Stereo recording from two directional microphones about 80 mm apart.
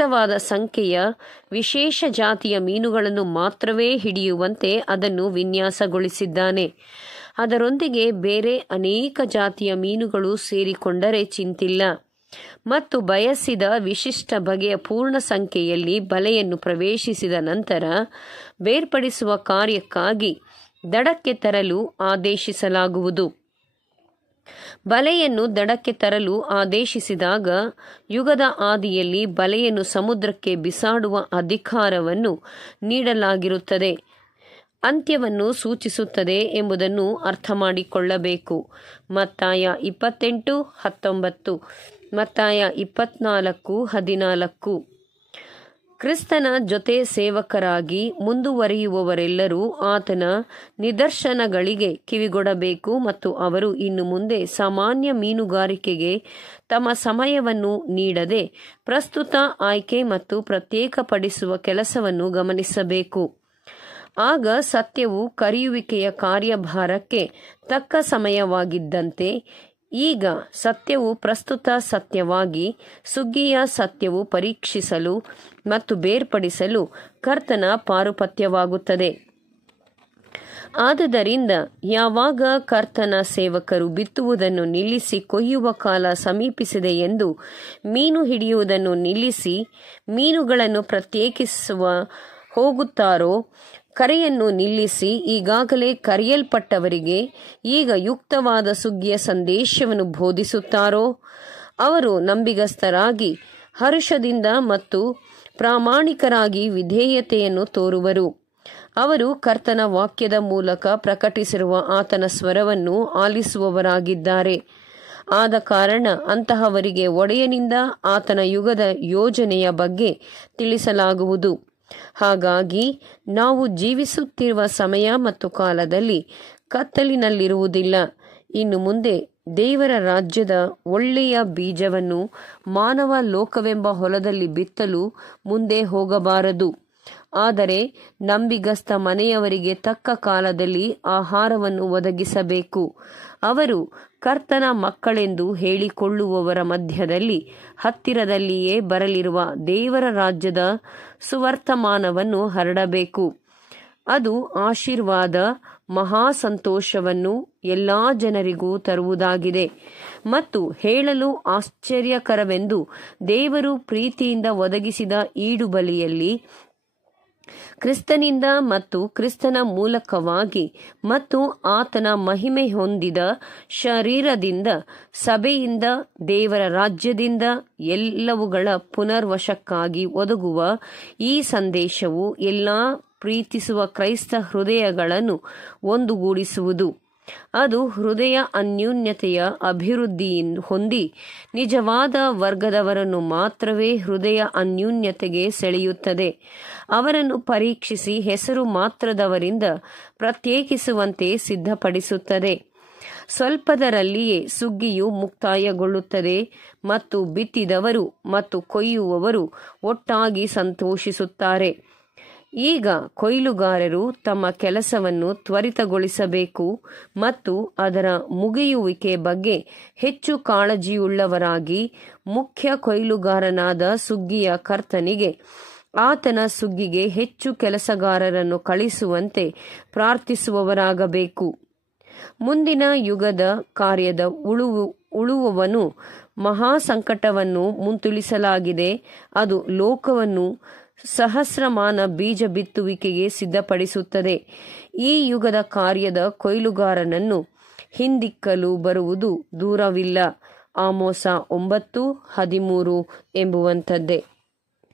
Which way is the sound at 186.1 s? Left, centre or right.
Right.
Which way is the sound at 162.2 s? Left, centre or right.
Right.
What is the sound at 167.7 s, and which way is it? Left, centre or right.
A woman's voice, right.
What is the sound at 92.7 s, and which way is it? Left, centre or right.
A woman's voice, right.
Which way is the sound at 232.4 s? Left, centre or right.
Right.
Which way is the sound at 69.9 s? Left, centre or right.
Centre.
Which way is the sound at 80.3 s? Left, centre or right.
Right.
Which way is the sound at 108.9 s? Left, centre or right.
Right.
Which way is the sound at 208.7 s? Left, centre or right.
Right.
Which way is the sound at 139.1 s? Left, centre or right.
Right.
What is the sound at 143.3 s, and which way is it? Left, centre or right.
Speech, right.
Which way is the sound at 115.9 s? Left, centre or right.
Right.